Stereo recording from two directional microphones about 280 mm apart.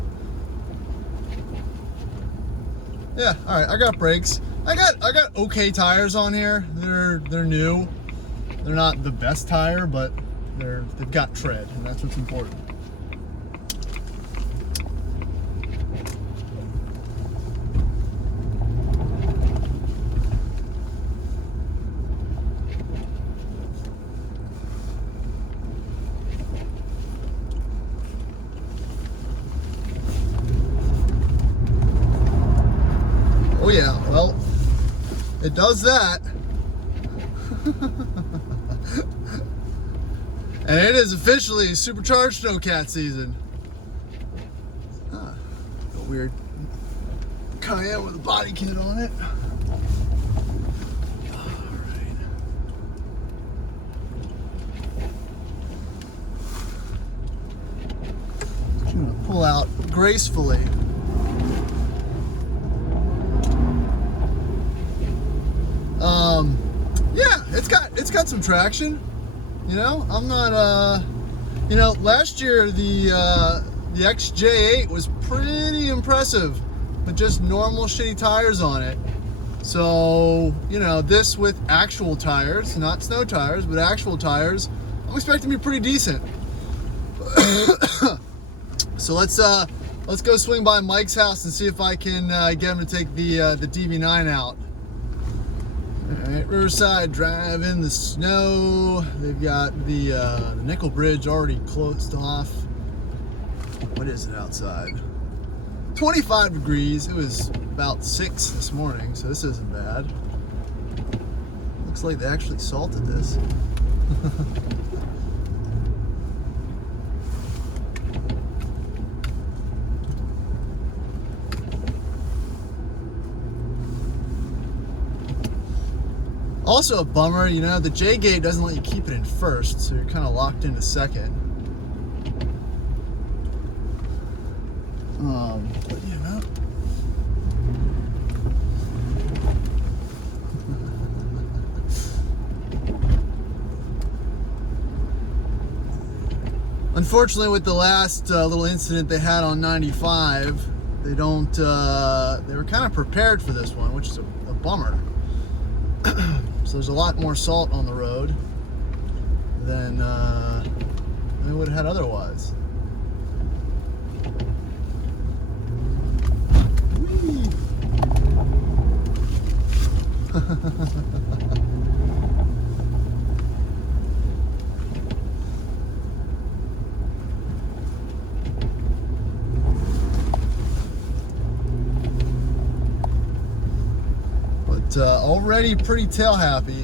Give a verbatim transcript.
Yeah, all right, I got brakes. I got I got okay tires on here. They're they're new. They're not the best tire, but they're they've got tread, and that's what's important. Oh yeah, well, it does that. And it is officially supercharged snowcat season. Huh. A weird Cayenne with a body kit on it. Alright. I'm gonna pull out gracefully. Um, yeah, it's got it's got some traction. You know, I'm not. Uh, you know, last year the uh, the X J eight was pretty impressive with just normal shitty tires on it. So you know, this with actual tires, not snow tires, but actual tires, I'm expecting to be pretty decent. So let's uh, let's go swing by Mike's house and see if I can uh, get him to take the uh, the D B nine out. Alright, Riverside Drive in the snow. They've got the, uh, the Nickel Bridge already closed off. What is it outside? twenty-five degrees. It was about six this morning, so this isn't bad. Looks like they actually salted this. Also a bummer, you know, the J-Gate doesn't let you keep it in first, so you're kind of locked into second. Um, but you know. Unfortunately, with the last uh, little incident they had on ninety-five, they don't, uh, they were kind of prepared for this one, which is a, a bummer. So there's a lot more salt on the road than uh, they would have had otherwise. But uh, already pretty tail happy.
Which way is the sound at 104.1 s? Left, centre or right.
Centre.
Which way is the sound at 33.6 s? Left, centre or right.
Centre.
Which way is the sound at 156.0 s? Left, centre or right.
Left.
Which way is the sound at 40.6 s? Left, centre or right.
Centre.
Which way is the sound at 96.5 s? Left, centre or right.
Centre.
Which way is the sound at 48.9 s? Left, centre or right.
Left.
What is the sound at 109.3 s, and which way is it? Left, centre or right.
Speech, centre.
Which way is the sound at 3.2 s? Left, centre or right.
Centre.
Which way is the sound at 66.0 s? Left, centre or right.
Centre.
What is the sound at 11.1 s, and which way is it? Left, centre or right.
Speech, centre.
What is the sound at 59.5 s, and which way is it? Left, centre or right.
Vehicle, centre.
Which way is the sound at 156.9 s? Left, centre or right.
Centre.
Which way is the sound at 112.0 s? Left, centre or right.
Left.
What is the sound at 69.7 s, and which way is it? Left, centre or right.
Speech, centre.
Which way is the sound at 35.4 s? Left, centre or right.
Centre.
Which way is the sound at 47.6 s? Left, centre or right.
Centre.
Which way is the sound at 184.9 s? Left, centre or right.
Left.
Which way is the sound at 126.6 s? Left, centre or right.
Left.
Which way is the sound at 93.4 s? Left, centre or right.
Centre.